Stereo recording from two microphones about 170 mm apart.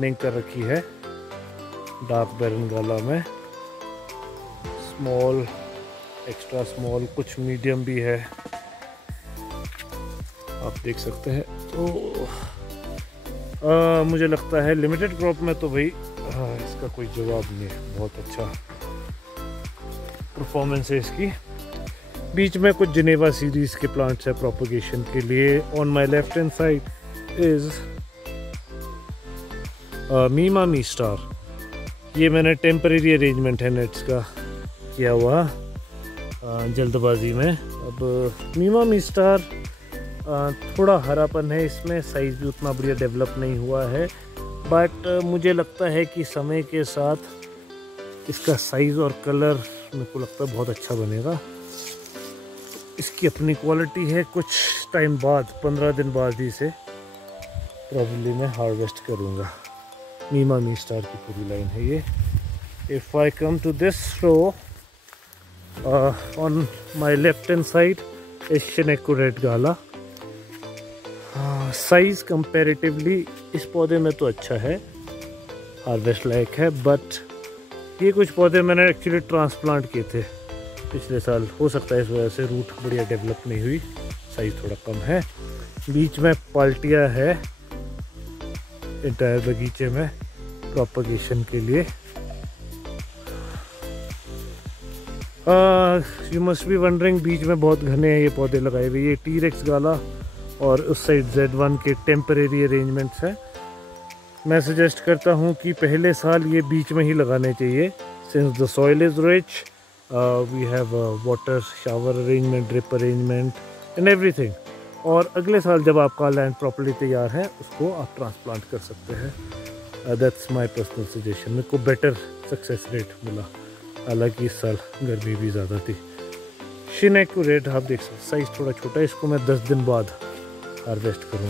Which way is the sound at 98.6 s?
10° right (ahead or behind).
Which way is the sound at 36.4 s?
45° right (ahead or behind).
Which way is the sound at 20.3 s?
Centre (ahead or behind).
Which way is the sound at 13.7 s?
Centre (ahead or behind).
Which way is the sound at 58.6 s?
20° right (ahead or behind).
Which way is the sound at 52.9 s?
15° right (ahead or behind).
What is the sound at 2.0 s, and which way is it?
Speech, centre (ahead or behind).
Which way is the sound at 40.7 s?
Centre (ahead or behind).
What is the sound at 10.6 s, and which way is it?
Speech, centre (ahead or behind).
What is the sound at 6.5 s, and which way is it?
Speech, centre (ahead or behind).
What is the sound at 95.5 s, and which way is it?
Speech, 10° right (ahead or behind).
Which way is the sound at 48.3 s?
10° right (ahead or behind).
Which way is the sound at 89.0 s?
10° right (ahead or behind).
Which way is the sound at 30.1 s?
5° right (ahead or behind).